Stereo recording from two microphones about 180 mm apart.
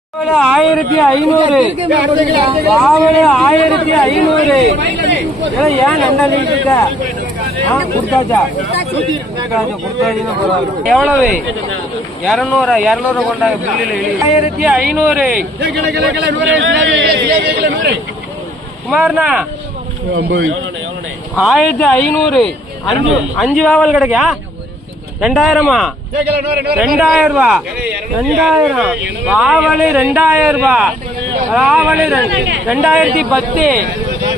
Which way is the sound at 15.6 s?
80° right.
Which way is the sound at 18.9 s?
5° right (ahead or behind).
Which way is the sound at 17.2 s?
70° right (ahead or behind).